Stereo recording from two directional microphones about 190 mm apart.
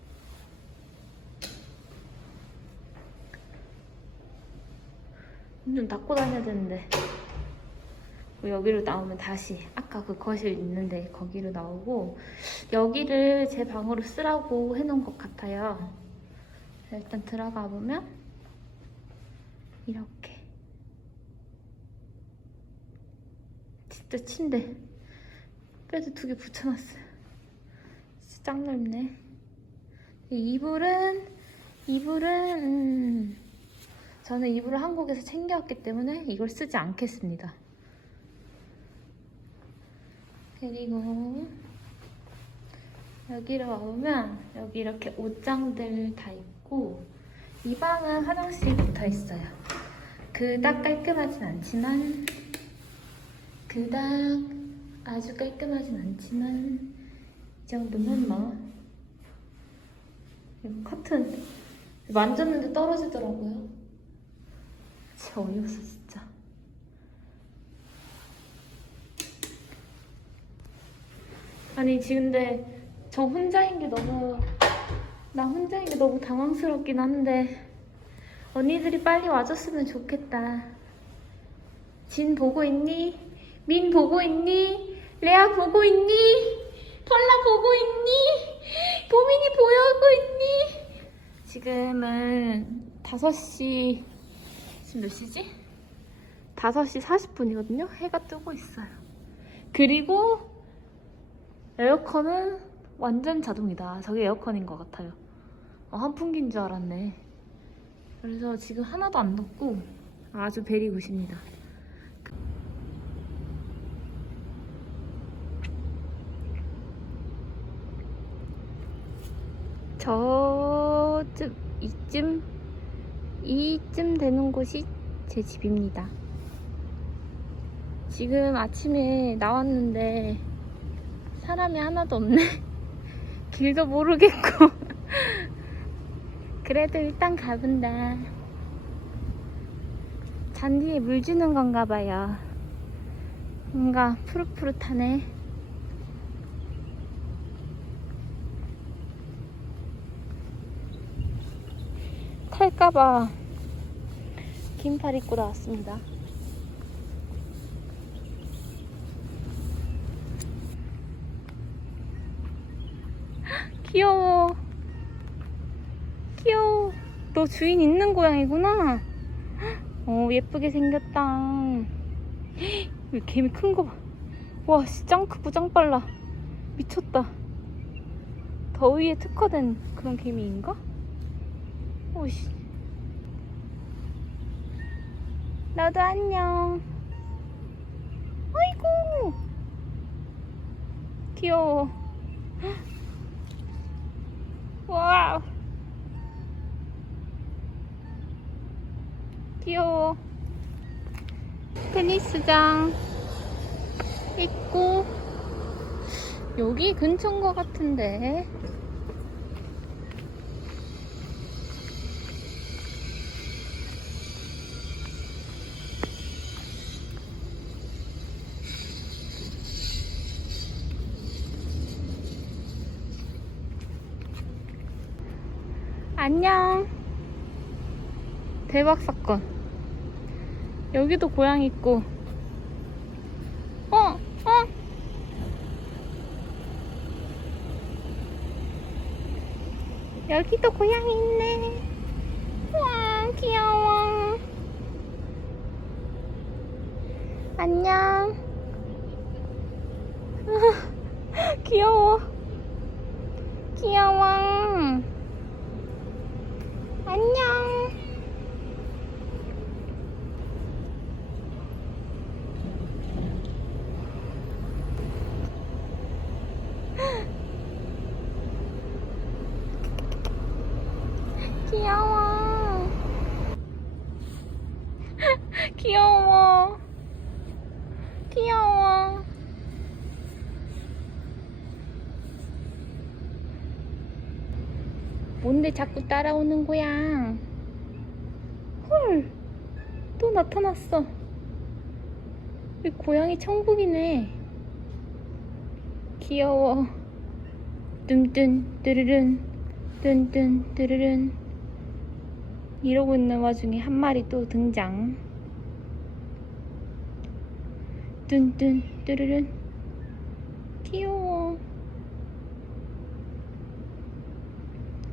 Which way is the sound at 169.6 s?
10° right (ahead or behind).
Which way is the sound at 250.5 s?
15° right (ahead or behind).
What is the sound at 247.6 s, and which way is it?
Child singing, 20° right (ahead or behind).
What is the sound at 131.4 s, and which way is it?
Speech, 25° right (ahead or behind).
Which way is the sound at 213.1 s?
50° right (ahead or behind).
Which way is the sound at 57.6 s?
15° right (ahead or behind).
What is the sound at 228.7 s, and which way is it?
Speech, 10° right (ahead or behind).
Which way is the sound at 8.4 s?
10° right (ahead or behind).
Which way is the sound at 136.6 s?
15° right (ahead or behind).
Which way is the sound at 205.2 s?
25° left (ahead or behind).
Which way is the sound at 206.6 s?
25° right (ahead or behind).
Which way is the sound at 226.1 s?
10° right (ahead or behind).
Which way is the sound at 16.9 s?
10° right (ahead or behind).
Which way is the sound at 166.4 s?
10° right (ahead or behind).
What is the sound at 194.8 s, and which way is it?
Speech, 10° right (ahead or behind).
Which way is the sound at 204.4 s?
15° right (ahead or behind).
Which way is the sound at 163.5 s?
5° right (ahead or behind).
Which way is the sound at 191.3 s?
10° right (ahead or behind).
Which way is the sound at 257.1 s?
15° right (ahead or behind).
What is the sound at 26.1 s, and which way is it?
Speech, 15° right (ahead or behind).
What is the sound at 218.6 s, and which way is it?
Train, 50° right (ahead or behind).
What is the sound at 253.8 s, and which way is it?
Meow, 15° right (ahead or behind).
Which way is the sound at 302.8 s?
5° right (ahead or behind).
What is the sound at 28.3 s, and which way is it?
Speech, 15° right (ahead or behind).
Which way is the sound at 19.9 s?
10° right (ahead or behind).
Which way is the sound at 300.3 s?
5° right (ahead or behind).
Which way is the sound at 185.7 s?
10° right (ahead or behind).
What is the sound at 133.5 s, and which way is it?
Speech, 15° right (ahead or behind).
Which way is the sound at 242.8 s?
10° right (ahead or behind).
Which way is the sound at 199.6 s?
10° right (ahead or behind).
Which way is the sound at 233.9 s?
5° right (ahead or behind).